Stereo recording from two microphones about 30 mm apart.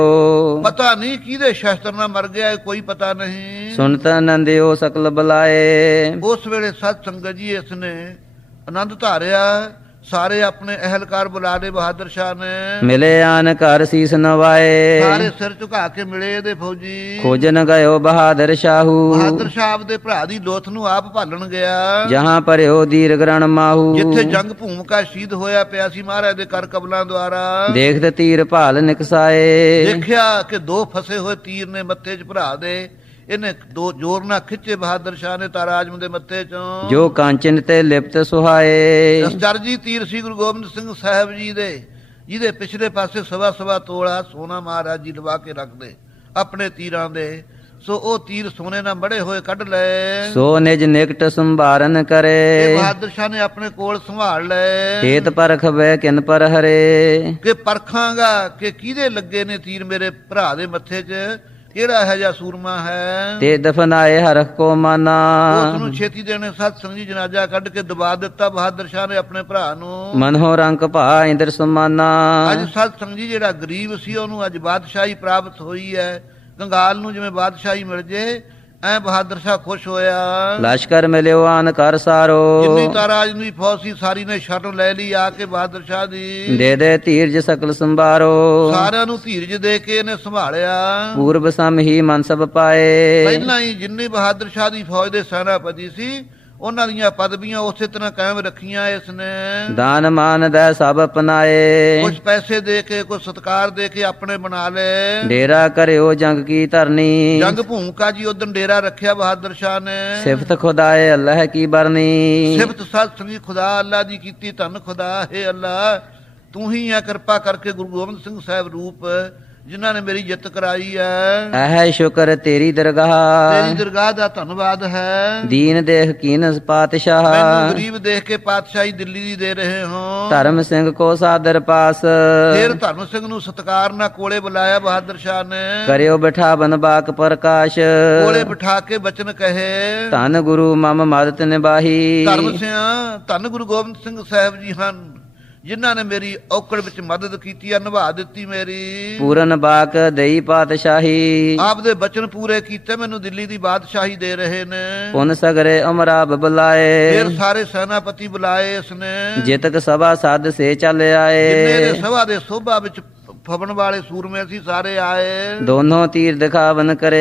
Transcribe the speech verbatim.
ਪਤਾ ਨਹੀਂ ਕਿਹਦੇ ਸ਼ਸਤਰ ਨਾਲ ਮਰ ਗਿਆ, ਕੋਈ ਪਤਾ ਨਹੀਂ। ਸੁਣਤ ਆਨੰਦ ਉਹ ਸਕਲ ਬੁਲਾਏ। ਉਸ ਵੇਲੇ ਸਤ ਸੰਗਤ ਜੀ ਇਸ ਨੇ ਆਨੰਦ ਧਾਰਿਆ। ਸਾਰੇ ਆਪਣੇ ਅਹਿਲਕਾਰ ਬੁਲਾ ਲਏ ਬਹਾਦਰ ਸ਼ਾਹ ਨੇ। ਮਿਲੇ ਆਨ ਘਰ ਸੀਸ ਨਵਾਏ। ਸਾਰੇ ਸਿਰ ਝੁਕਾ ਕੇ ਮਿਲੇ ਇਹਦੇ ਫੌਜੀ। ਖੋਜਨ ਗਇਓ ਬਹਾਦਰ ਸ਼ਾਹੂ। ਬਹਾਦਰ ਸ਼ਾਹ ਦੇ ਭਰਾ ਦੀ ਲੋਥ ਨੂੰ ਆਪ ਭਾਲਣ ਗਿਆ। ਜਹਾਂ ਭਰਿਓ ਦੀਰ ਗ੍ਰਣ ਮਾਹੂ। ਜਿੱਥੇ ਜੰਗ ਭੂਮਿਕਾ ਸ਼ਹੀਦ ਹੋਇਆ ਪਿਆ ਸੀ ਮਹਾਰਾਜ ਦੇ ਕਰ ਕਬਲਾਂ ਦੁਆਰਾ। ਦੇਖਦੇ ਤੀਰ ਭਾਲ ਨਿਕਸਾਏ। ਦੇਖਿਆ ਕਿ ਦੋ ਫਸੇ ਹੋਏ ਤੀਰ ਨੇ ਮੱਥੇ 'ਚ ਭਰਾ ਦੇ। ਇਹਨੇ ਦੋ ਜੋਰ ਨਾਲ ਖਿੱਚੇ ਬਹਾਦਰ ਸ਼ਾਹ ਨੇ ਤਾਰਾ ਆਜਮ ਦੇ ਮੱਥੇ ਚੋਂ। ਜੋ ਕਾਂਚਨ ਤੇ ਲਿਪਤ ਸੁਹਾਏ। ਅਸਚਰਜੀ ਤੀਰ ਸੀ ਗੁਰੂ ਗੋਬਿੰਦ ਸਿੰਘ ਸਾਹਿਬ ਜੀ ਦੇ, ਜਿਹਦੇ ਪਿਛਲੇ ਪਾਸੇ ਸਵਾ ਸਵਾ ਤੋਲਾ ਸੋਨਾ ਮਹਾਰਾਜ ਜੀ ਲਵਾ ਕੇ ਰੱਖਦੇ ਆਪਣੇ ਤੀਰਾਂ ਦੇ। ਸੋ ਉਹ ਤੀਰ ਸੋਨੇ ਨਾਲ ਮੜੇ ਹੋਏ ਕੱਢ ਲਏ। ਸੋ ਨਿਜ ਨਿਕਟ ਸੰਭਾਰਨ ਕਰੇ। ਬਹਾਦਰ ਸ਼ਾਹ ਨੇ ਆਪਣੇ ਕੋਲ ਸੰਭਾਲ ਲਏ। ਹੇਤ ਪਰਖ ਵੈ ਕਿਨ ਪਰ ਹਰੇ। ਕਿ ਪਰਖਾਂਗਾ ਕਿ ਕਿਹਦੇ ਲੱਗੇ ਨੇ ਤੀਰ ਮੇਰੇ ਭਰਾ ਦੇ ਮੱਥੇ 'ਚ, ਕਿਹੜਾ ਹੈ ਜਾਂ ਸੂਰਮਾ ਹੈ। ਤੇ ਦਫਨਾਏ ਹਰਖ ਕੋ ਮਾਨਾ। ਉਸ ਨੂੰ ਛੇਤੀ ਦੇਣੇ ਸਤ ਸੰਗ ਜੀ ਜਨਾਜ਼ਾ ਕੱਢ ਕੇ ਦਬਾ ਦਿੱਤਾ ਬਹਾਦਰ ਸ਼ਾਹ ਨੇ ਆਪਣੇ ਭਰਾ ਨੂੰ। ਮਨੋ ਰੰਗ ਭਾ ਇੰਦਰ ਸਮਾਨਾ। ਅੱਜ ਸਤ ਸੰਗ ਜੀ ਜਿਹੜਾ ਗਰੀਬ ਸੀ ਉਹਨੂੰ ਅੱਜ ਬਾਦਸ਼ਾਹੀ ਪ੍ਰਾਪਤ ਹੋਈ ਹੈ। ਕੰਗਾਲ ਨੂੰ ਜਿਵੇਂ ਬਾਦਸ਼ਾਹੀ ਮਿਲ ਜੇ ਐ ਬਹਾਦਰ ਸ਼ਾਹ ਖੁਸ਼ ਹੋਇਆ। ਲਸ਼ਕਰ ਮਿਲਿਓ ਆਨ ਕਰ ਸਾਰੋ। ਜਿੰਨੀ ਤਾਰਾਜ ਦੀ ਫੌਜ ਸੀ ਸਾਰੀ ਨੇ ਸ਼ਰਨ ਲੈ ਲਈ ਆ ਕੇ ਬਹਾਦਰ ਸ਼ਾਹ ਦੀ। ਦੇ ਦੇ ਧੀਰਜ ਸਕਲ ਸੰਭਾਰੋ। ਸਾਰਿਆਂ ਨੂੰ ਧੀਰਜ ਦੇ ਕੇ ਇਹਨੇ ਸੰਭਾਲਿਆ। ਪੂਰਬ ਸਮ ਹੀ ਮਨ ਸਭ ਪਾਏ। ਪਹਿਲਾਂ ਹੀ ਜਿੰਨੇ ਬਹਾਦਰ ਸ਼ਾਹ ਦੀ ਫੌਜ ਦੇ ਸੈਨਾਪਤੀ ਸੀ ਉਹਨਾਂ ਦੀਆਂ ਪਦਵੀਆਂ ਉਸੇ ਤਰ੍ਹਾਂ ਕਾਇਮ ਰੱਖੀਆਂ ਇਸ ਨੇ। ਦਾਨ ਮਾਨ ਦਾ ਸਭ ਅਪਨਾਏ। ਕੁਛ ਪੈਸੇ ਦੇ ਕੇ ਕੁਛ ਸਤਕਾਰ ਦੇ ਕੇ ਆਪਣੇ ਬਣਾ ਲਏ। ਡੇਰਾ ਕਰਿਓ ਜੰਗ ਕੀ ਧਰਨੀ। ਜੰਗ ਭੂਮਿਕਾ ਜੀ ਉਦੋਂ ਡੇਰਾ ਰੱਖਿਆ ਬਹਾਦਰ ਸ਼ਾਹ ਨੇ। ਸਿਫਤ ਖੁਦਾਏ ਅੱਲਾਹ ਕੀ ਬਰਨੀ। ਸਿਫਤ ਸਤ ਸੰਗੀ ਖੁਦਾ ਅੱਲਾਹ ਦੀ ਕੀਤੀ। ਧੰਨ ਖੁਦਾ ਹੈ ਅੱਲਾਹ ਤੂੰ ਹੀ ਆ ਕਿਰਪਾ ਕਰਕੇ ਗੁਰੂ ਗੋਬਿੰਦ ਸਿੰਘ ਸਾਹਿਬ ਰੂਪ ਜਿਨ੍ਹਾਂ ਨੇ ਮੇਰੀ ਜਿੱਤ ਕਰਾਈ ਹੈ। ਐ ਸ਼ੁਕਰ ਤੇਰੀ ਦਰਗਾਹ। ਤੇਰੀ ਦਰਗਾਹ ਦਾ ਧੰਨਵਾਦ ਹੈ। ਦੀਨ ਦੇਖ ਕੀਨਸ ਪਾਤਸ਼ਾਹ। ਮੈਨੂੰ ਗਰੀਬ ਦੇਖ ਕੇ ਪਾਤਸ਼ਾਹੀ ਦਿੱਲੀ ਦੀ ਦੇ ਰਹੇ ਹੋ। ਧਰਮ ਸਿੰਘ ਕੋ ਸਾਦਰ ਪਾਸ। ਫਿਰ ਧਰਮ ਸਿੰਘ ਨੂੰ ਸਤਿਕਾਰ ਨਾਲ ਕੋਲੇ ਬੁਲਾਇਆ ਬਹਾਦਰ ਸ਼ਾਹ ਨੇ। ਕਰਿਓ ਬਿਠਾ ਬਨਬਾਕ ਪ੍ਰਕਾਸ਼। ਕੋਲੇ ਬਿਠਾ ਕੇ ਬਚਨ ਕਹੇ। ਧੰਨ ਗੁਰੂ ਮਮ ਮਦਦ ਨਿਭਾਹੀ। ਧਰਮ ਸਿੰਘ ਧੰਨ ਗੁਰੂ ਗੋਬਿੰਦ ਸਿੰਘ ਸਾਹਿਬ ਜੀ ਹਨ ਜਿਨ੍ਹਾਂ ਨੇ ਮੇਰੀ ਔਕੜ ਵਿੱਚ ਮਦਦ ਕੀਤੀ ਆ, ਨਿਭਾ ਦਿੱਤੀ ਮੇਰੀ। ਪੂਰਨ ਬਾਕ ਦੇਈ ਪਾਤਸ਼ਾਹੀ। ਆਪ ਦੇ ਬਚਨ ਪੂਰੇ ਕੀਤੇ ਮੈਨੂੰ ਦਿੱਲੀ ਦੀ ਬਾਦਸ਼ਾਹੀ ਦੇ ਰਹੇ ਨੇ। ਪੁਨ ਸਗਰੇ ਅਮਰਾਬ ਬੁਲਾਏ। ਫਿਰ ਸਾਰੇ ਸੈਨਾਪਤੀ ਬੁਲਾਏ ਇਸਨੇ। ਜਿਤਕ ਸਭਾ ਸਦ ਸੇ ਚੱਲ ਆਏ। ਜਿੰਨੇ ਦੇ ਸਭਾ ਦੇ ਸੋਭਾ ਵਿੱਚ ਫਬਣ ਵਾਲੇ ਸੂਰਮੇ ਸੀ ਸਾਰੇ ਆਏ। ਦੋਨੋਂ ਤੀਰ ਦਿਖਾਵਨ ਕਰੇ।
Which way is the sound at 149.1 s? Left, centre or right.
Left.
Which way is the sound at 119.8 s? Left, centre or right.
Left.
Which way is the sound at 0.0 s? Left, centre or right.
Left.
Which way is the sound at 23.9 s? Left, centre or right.
Left.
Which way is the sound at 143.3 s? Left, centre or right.
Left.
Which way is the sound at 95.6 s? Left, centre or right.
Left.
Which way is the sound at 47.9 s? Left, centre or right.
Left.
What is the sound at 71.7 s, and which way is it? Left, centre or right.
A man's voice, left.